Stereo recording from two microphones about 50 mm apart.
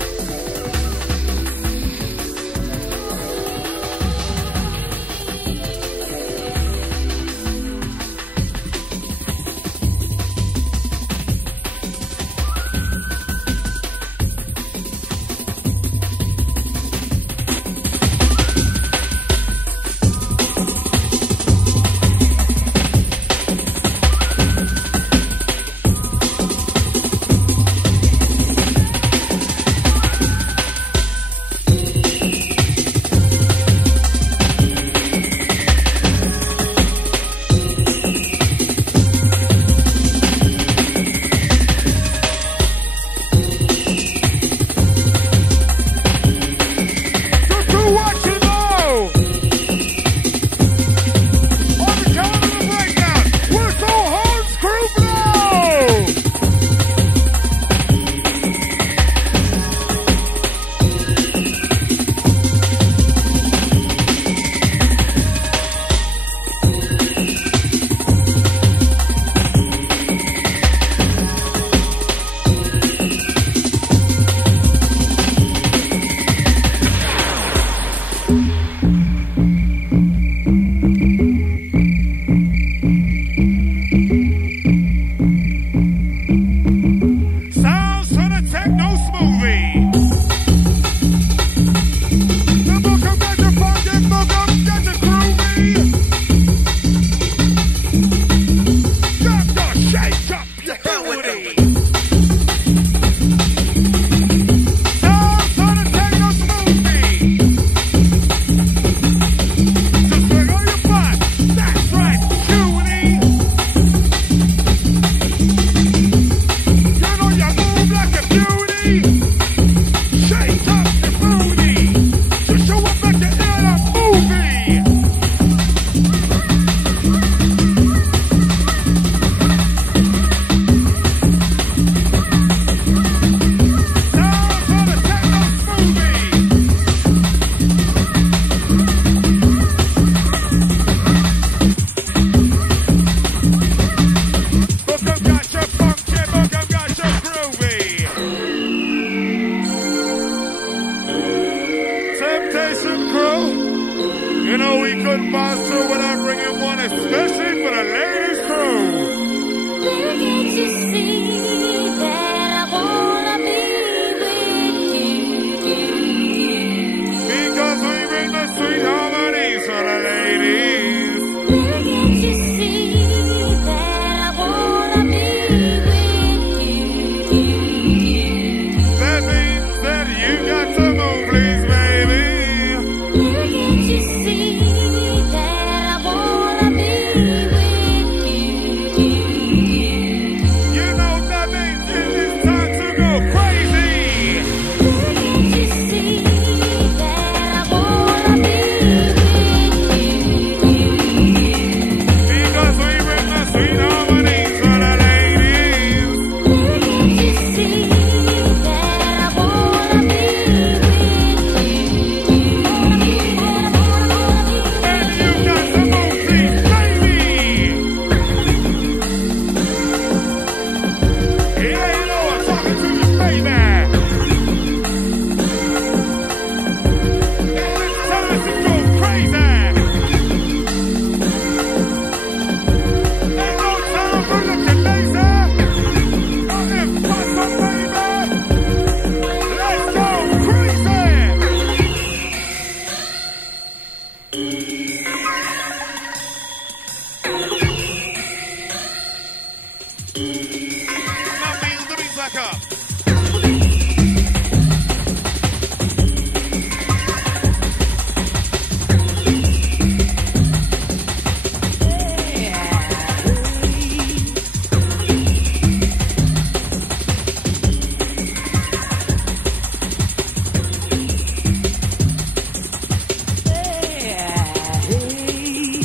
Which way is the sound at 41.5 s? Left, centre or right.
Right.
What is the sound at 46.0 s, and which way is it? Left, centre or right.
Music, right.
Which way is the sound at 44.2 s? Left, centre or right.
Right.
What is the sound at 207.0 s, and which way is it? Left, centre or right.
Music, right.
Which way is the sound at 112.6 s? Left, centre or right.
Right.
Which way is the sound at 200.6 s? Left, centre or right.
Right.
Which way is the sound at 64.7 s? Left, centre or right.
Right.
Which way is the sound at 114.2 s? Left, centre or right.
Right.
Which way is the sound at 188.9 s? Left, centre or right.
Right.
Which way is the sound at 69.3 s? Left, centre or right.
Right.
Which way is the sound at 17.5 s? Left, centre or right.
Right.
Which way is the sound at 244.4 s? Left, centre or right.
Right.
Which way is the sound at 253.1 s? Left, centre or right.
Right.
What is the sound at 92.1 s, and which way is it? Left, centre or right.
Music, right.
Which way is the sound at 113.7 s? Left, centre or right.
Right.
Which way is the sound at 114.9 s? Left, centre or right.
Right.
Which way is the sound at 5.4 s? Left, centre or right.
Right.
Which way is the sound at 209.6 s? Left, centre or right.
Right.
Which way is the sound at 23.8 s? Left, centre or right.
Right.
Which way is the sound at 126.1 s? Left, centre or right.
Right.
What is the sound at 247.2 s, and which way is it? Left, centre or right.
Music, right.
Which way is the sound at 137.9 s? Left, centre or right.
Right.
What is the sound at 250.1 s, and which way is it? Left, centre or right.
Music, right.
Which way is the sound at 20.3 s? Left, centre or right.
Right.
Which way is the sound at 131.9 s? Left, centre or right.
Right.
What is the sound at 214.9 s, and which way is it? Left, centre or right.
Music, right.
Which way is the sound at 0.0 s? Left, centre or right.
Right.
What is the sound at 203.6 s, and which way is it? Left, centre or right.
Music, right.